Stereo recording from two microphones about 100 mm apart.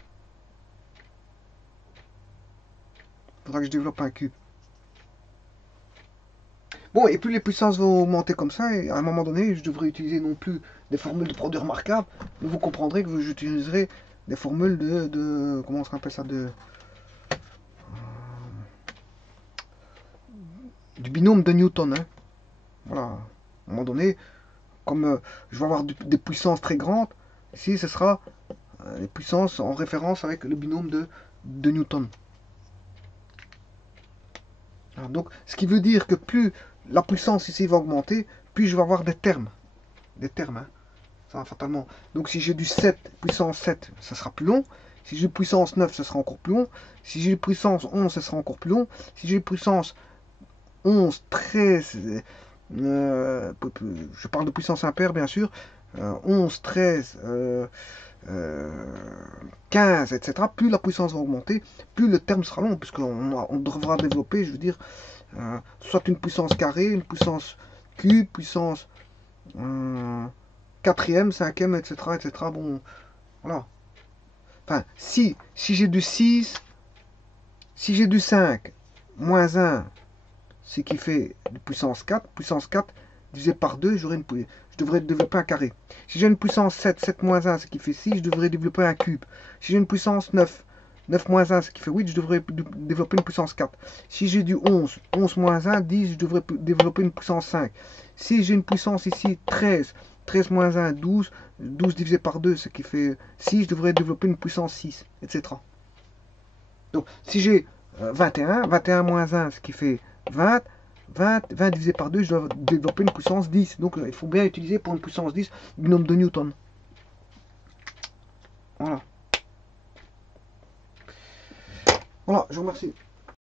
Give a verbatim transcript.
Faudra que je développe un cube. Bon, et plus les puissances vont augmenter comme ça, et à un moment donné, je devrais utiliser non plus des formules de produits remarquables, mais vous comprendrez que j'utiliserai des formules de, de... Comment on se rappelle ça de... Du binôme de Newton. Hein. Voilà. À un moment donné, comme euh, je vais avoir du, des puissances très grandes, ici, ce sera euh, les puissances en référence avec le binôme de, de Newton. Alors, donc, ce qui veut dire que plus la puissance ici va augmenter, puis je vais avoir des termes. Des termes, hein. Ça, fatalement. Donc si j'ai du sept, puissance sept, ça sera plus long. Si j'ai puissance neuf, ça sera encore plus long. Si j'ai puissance onze, ça sera encore plus long. Si j'ai puissance onze, treize, euh, je parle de puissance impaire, bien sûr. Euh, onze, treize, euh, euh, quinze, et cetera. Plus la puissance va augmenter, plus le terme sera long, puisqu'on on devra développer, je veux dire, euh, soit une puissance carrée, une puissance cube, puissance euh, quatrième, cinquième, et cetera, et cetera. Bon, voilà. Enfin, si, si j'ai du six, si j'ai du cinq, moins un, ce qui fait de puissance quatre, puissance quatre, divisé par deux, j'aurai une, je devrais développer un carré. Si j'ai une puissance sept, sept moins un, ce qui fait six, je devrais développer un cube. Si j'ai une puissance neuf, neuf moins un, ce qui fait huit, je devrais développer une puissance quatre. Si j'ai du onze, onze moins un, dix, je devrais développer une puissance cinq. Si j'ai une puissance ici, treize, treize moins un, douze, douze divisé par deux, ce qui fait six, je devrais développer une puissance six, et cetera. Donc, si j'ai euh, vingt et un, vingt et un moins un, ce qui fait vingt, vingt, vingt divisé par deux, je dois développer une puissance dix. Donc, euh, il faut bien utiliser pour une puissance dix le binôme de Newton. Voilà. Voilà, je vous remercie.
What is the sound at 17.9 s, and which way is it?
Vehicle, 25° left (ahead or behind).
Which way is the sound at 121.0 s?
10° right (ahead or behind).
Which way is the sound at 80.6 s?
20° left (ahead or behind).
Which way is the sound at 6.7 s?
10° right (ahead or behind).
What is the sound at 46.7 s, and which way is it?
Speech, 5° left (ahead or behind).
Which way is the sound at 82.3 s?
25° left (ahead or behind).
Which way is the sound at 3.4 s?
5° left (ahead or behind).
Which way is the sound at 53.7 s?
30° left (ahead or behind).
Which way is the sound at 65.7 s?
20° left (ahead or behind).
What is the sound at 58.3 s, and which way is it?
Speech, 5° left (ahead or behind).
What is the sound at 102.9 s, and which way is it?
Speech, 25° left (ahead or behind).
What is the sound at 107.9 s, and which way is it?
Speech, 30° left (ahead or behind).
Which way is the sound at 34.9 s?
5° left (ahead or behind).